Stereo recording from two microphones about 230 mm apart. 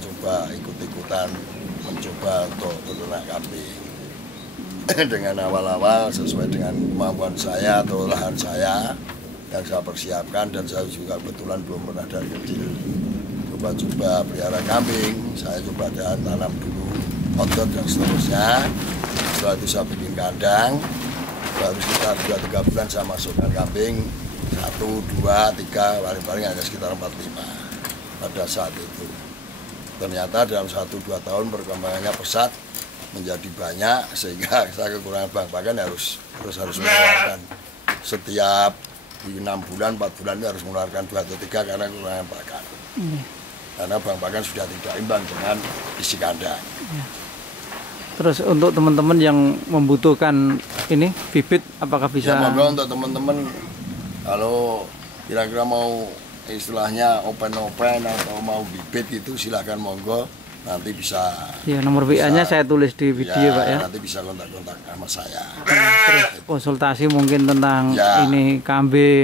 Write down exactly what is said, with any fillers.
Coba ikut-ikutan mencoba untuk beternak kambing. Dengan awal-awal sesuai dengan kemampuan saya atau lahan saya yang saya persiapkan, dan saya juga kebetulan belum pernah dari kecil coba-coba pelihara kambing. Saya coba dan tanam dulu otot dan seterusnya. Setelah itu saya bikin kandang, baru sekitar dua tiga bulan saya masukkan kambing satu, dua, tiga, paling-paling hanya sekitar empat, lima pada saat itu. Ternyata dalam satu dua tahun perkembangannya pesat menjadi banyak, sehingga saya kekurangan bank pakan harus terus harus mengeluarkan setiap enam bulan, empat bulan itu harus mengeluarkan dua atau tiga karena kekurangan pakan. Hmm. Karena bank pakan sudah tidak imbang dengan isi kandang. Ya. Terus untuk teman-teman yang membutuhkan ini bibit, apakah bisa? Ya, monggo untuk teman-teman kalau kira-kira mau istilahnya open-open atau mau bibit itu silahkan monggo, nanti bisa. Ya, nomor W A-nya saya tulis di video ya, Pak ya. Nanti bisa kontak-kontak sama saya. Terus konsultasi mungkin tentang ya. ini kambing.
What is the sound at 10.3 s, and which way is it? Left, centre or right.
Speech, centre.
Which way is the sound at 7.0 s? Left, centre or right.
Right.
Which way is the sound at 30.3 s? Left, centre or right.
Centre.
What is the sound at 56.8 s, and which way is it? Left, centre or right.
Speech, centre.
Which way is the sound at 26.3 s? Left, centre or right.
Centre.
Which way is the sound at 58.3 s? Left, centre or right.
Right.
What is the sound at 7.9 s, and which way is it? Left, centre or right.
Speech, centre.